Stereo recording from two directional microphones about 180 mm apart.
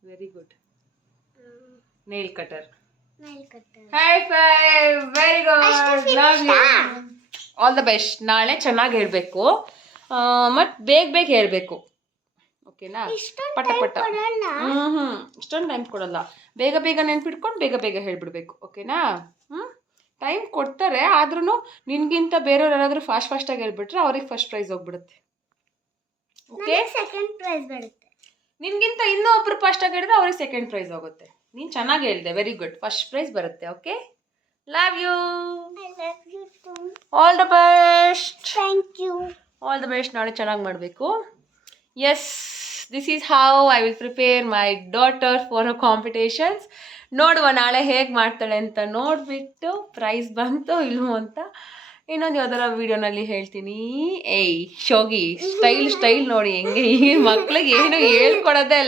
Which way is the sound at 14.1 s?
5° left (ahead or behind).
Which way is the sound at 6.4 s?
Centre (ahead or behind).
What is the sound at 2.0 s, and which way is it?
Speech, 10° right (ahead or behind).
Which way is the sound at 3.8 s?
10° right (ahead or behind).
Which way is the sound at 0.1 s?
10° right (ahead or behind).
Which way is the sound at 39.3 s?
Centre (ahead or behind).